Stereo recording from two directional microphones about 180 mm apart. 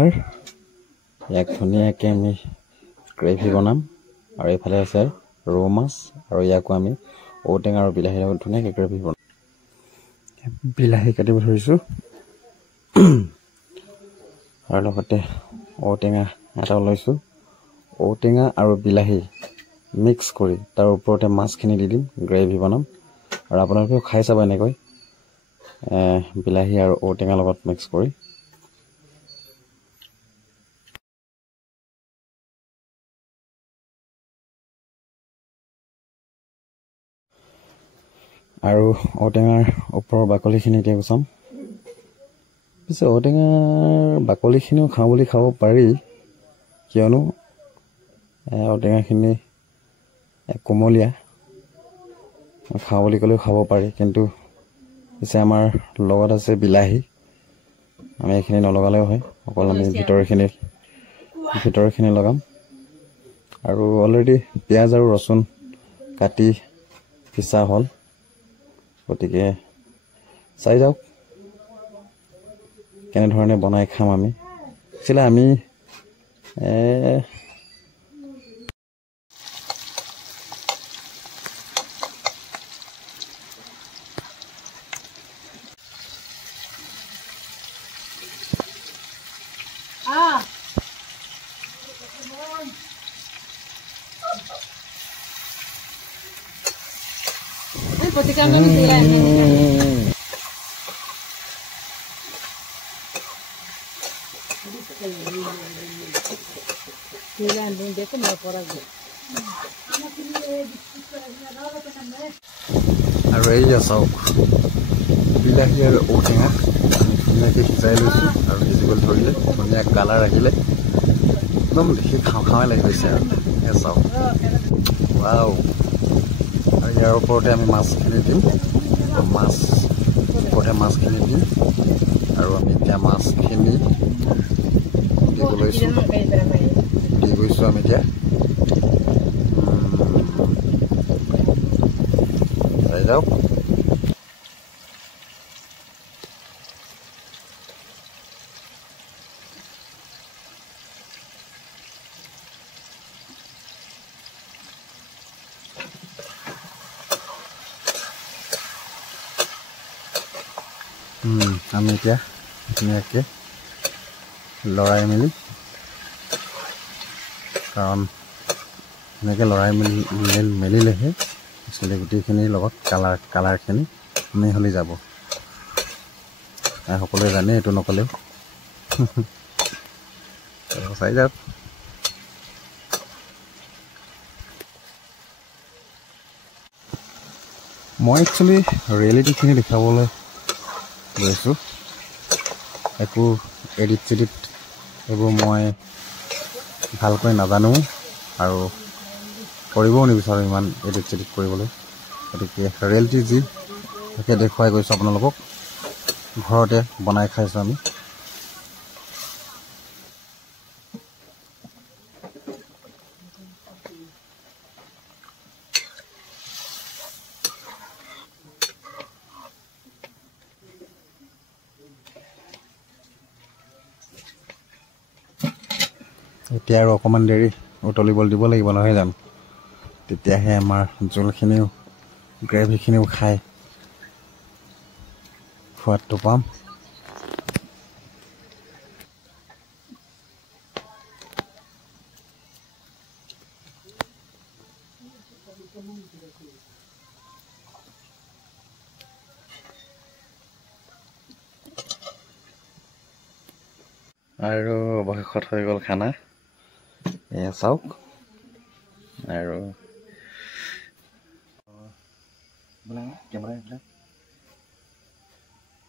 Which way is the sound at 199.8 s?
15° left (ahead or behind).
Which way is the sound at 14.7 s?
30° left (ahead or behind).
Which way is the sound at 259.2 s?
Centre (ahead or behind).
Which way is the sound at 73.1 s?
45° left (ahead or behind).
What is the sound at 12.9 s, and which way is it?
Throat clearing, 30° left (ahead or behind).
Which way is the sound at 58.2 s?
45° left (ahead or behind).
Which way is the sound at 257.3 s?
Centre (ahead or behind).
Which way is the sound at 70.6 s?
45° left (ahead or behind).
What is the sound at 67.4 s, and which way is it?
A man's voice, 45° left (ahead or behind).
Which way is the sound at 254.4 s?
5° right (ahead or behind).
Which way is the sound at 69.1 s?
45° left (ahead or behind).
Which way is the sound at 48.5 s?
45° left (ahead or behind).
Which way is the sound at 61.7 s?
50° left (ahead or behind).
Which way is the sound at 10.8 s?
45° left (ahead or behind).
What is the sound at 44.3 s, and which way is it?
Speech, 45° left (ahead or behind).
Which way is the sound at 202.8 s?
20° left (ahead or behind).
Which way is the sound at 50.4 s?
45° left (ahead or behind).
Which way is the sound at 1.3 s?
40° left (ahead or behind).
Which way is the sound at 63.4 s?
40° left (ahead or behind).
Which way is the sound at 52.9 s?
45° left (ahead or behind).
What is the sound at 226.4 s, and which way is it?
Speech, 40° left (ahead or behind).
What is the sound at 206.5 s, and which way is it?
Speech, 20° left (ahead or behind).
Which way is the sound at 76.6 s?
45° left (ahead or behind).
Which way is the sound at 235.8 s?
35° left (ahead or behind).